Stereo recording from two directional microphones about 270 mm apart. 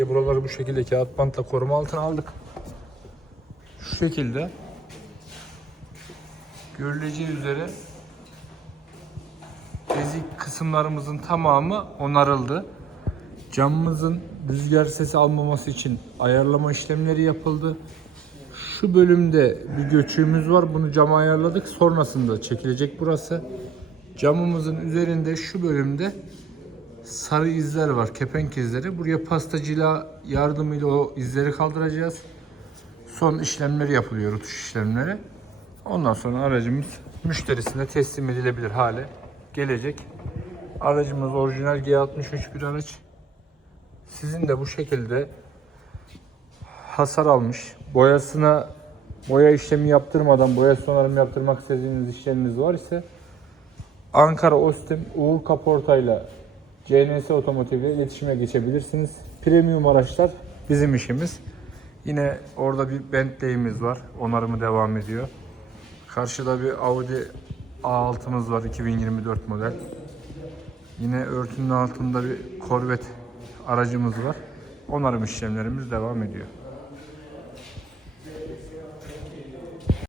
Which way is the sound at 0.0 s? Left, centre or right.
Centre.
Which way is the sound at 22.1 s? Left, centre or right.
Centre.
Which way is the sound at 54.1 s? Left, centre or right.
Centre.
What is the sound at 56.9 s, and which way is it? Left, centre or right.
Speech, left.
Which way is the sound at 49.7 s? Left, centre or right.
Left.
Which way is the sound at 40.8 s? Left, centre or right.
Centre.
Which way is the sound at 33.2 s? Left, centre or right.
Centre.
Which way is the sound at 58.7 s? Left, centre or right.
Left.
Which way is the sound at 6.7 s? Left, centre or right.
Centre.